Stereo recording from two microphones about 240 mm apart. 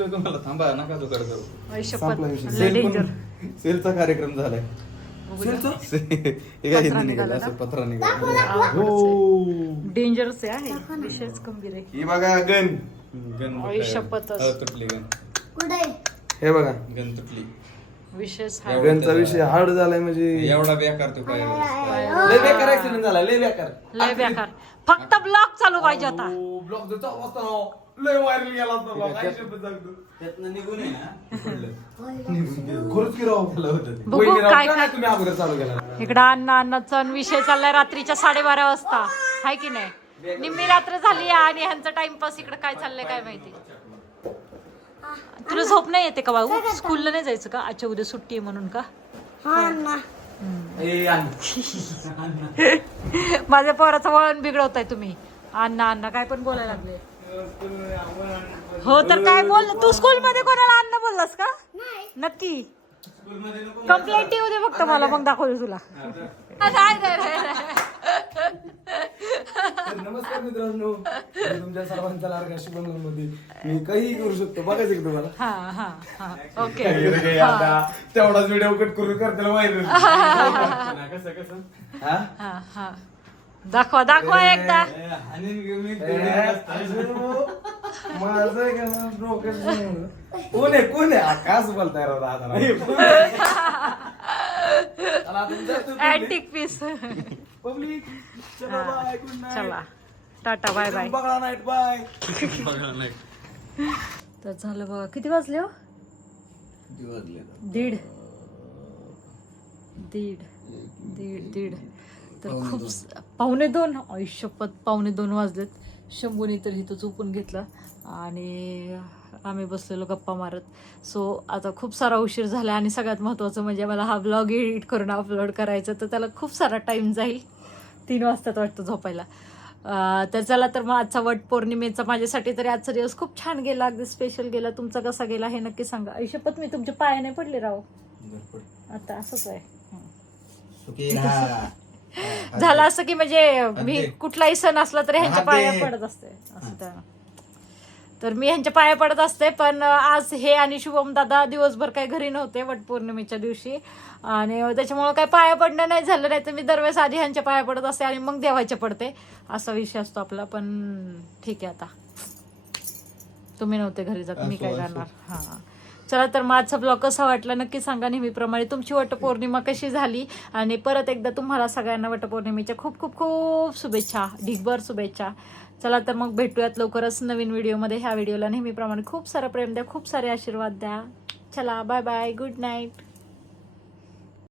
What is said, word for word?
तुम्हाला थांबा नका तो करू. सेलचा कार्यक्रम झालाय. पत्रा निघाला. डेंजरस आहे. विशेष गंभीर आहे. ही बघा गन गन तुटली. गन कुठे हे बघा गन तुटली. विशेष गनचा विषय हार्ड झालाय. म्हणजे एवढा बेकार तो काय लय बेकार ऍक्सिडेंट झाला. लय बेकार लय बेकार. फक्त ब्लॉक चालू पाहिजे आता. ब्लॉक देतो अवस्था लय व्हायरल गेला होता. काय शब्द सांगतो त्यातनं निघून आहे ना. खरंच की राव झालं होतं. बघू काय काय तुम्ही अगोदर चालू केला. इकडं अन्न अन्नाचा विषय चाललाय रात्रीच्या साडेबारा वाजता. हाय की नाही. निम्मी रात्र झाली आणि ह्यांचा टाइमपास इकडे काय चाललंय काय माहिती. तुला झोप नाही येते का भाऊ. स्कूलला नाही जायचं का. अच्छा उद्या सुट्टी आहे म्हणून का. माझ्या पोराचं वळण बिघडवताय तुम्ही. अण्णा अण्णा काय पण बोलायला लागले. हो तर काय बोल. तू स्कूल मध्ये कोणाला अण्णा बोललास का. नक्की कंप्लेंट येऊ दे फक्त मला मग दाखवते तुला. नमस्कार मित्रांनो. तुमच्या सर्वांचा लाडका शुभम मध्ये मी काही करू शकतो. बघायचं की तुम्हाला. हा हा हा ओके. तेवढाच व्हिडिओ कट करून करताना व्हायरल. कसं कसं हा हा हा दाखवा दाखवा एकदा. कोण आहे कोण आहे आकाश बोलताय राव. Antique piece. पब्लिक चला टाटा बाय बाय. बघा नाईट बाय. तर झालं बघा. किती वाजले हो. दीड दीड दीड दीड तर खूप पावणे दोन. आयुष्यपत पावणे दोन वाजलेत. शंभूने तर इथं झोपून घेतलं आणि आम्ही बसलेलो गप्पा मारत. सो आता खूप सारा उशीर झाला आणि सगळ्यात महत्त्वाचं म्हणजे मला हा ब्लॉग एडिट करून अपलोड करायचं. तर त्याला खूप सारा टाईम जाईल. तीन वाजतात वाटतं झोपायला. तर चला तर मग आजचा वट पौर्णिमेचा माझ्यासाठी तरी आजचा दिवस खूप छान गेला. अगदी स्पेशल गेला. तुमचा कसा गेला हे नक्की सांगा. आयुष्यपत मी तुमच्या पायाने पडले राव. आता असंच आहे. झालं असं की म्हणजे मी कुठलाही सण असला तरी ह्यांच्या पाया पडत असते असं. त्या तर मी ह्यांच्या पाया पडत असते. पण आज हे आणि शुभम दादा दिवसभर काही घरी नव्हते वटपौर्णिमेच्या दिवशी आणि त्याच्यामुळं काही पाया पडणं नाही झालं. नाही तर मी दरवेळेस आधी ह्यांच्या पाया पडत असते आणि मग देवाच्या पडते. असा विषय असतो आपला. पण ठीक आहे आता तुम्ही नव्हते घरी जात मी काय करणार. हां चला तर मग आजचा ब्लॉग कसा वाटला नक्की सांगा. नेहमीप्रमाणे तुमची वटपौर्णिमा कशी झाली आणि परत एकदा तुम्हाला सगळ्यांना वटपौर्णिमेच्या खूप खूप खूप शुभेच्छा. ढिगभर शुभेच्छा. चला तर मग भेटूयात लवकरच नवीन व्हिडिओमध्ये. ह्या व्हिडिओला नेहमीप्रमाणे खूप सारं प्रेम द्या. खूप सारे आशीर्वाद द्या. चला बाय बाय. Good night.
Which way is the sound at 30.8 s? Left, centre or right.
Centre.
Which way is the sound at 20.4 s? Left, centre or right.
Right.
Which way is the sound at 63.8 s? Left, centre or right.
Centre.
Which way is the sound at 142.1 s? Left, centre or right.
Centre.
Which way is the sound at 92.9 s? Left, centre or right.
Centre.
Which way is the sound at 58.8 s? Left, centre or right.
Left.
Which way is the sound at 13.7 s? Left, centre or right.
Centre.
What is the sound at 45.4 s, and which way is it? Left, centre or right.
A woman's voice, centre.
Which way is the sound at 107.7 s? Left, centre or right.
Centre.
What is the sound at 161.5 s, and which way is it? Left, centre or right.
Speech, centre.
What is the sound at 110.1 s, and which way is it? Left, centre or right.
A woman's voice, centre.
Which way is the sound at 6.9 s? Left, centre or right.
Centre.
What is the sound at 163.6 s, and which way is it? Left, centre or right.
A woman's voice, centre.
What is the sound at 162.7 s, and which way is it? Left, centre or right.
Keys jangling, centre.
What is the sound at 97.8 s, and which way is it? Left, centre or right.
Speech, centre.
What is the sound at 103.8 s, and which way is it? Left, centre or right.
A woman's voice, centre.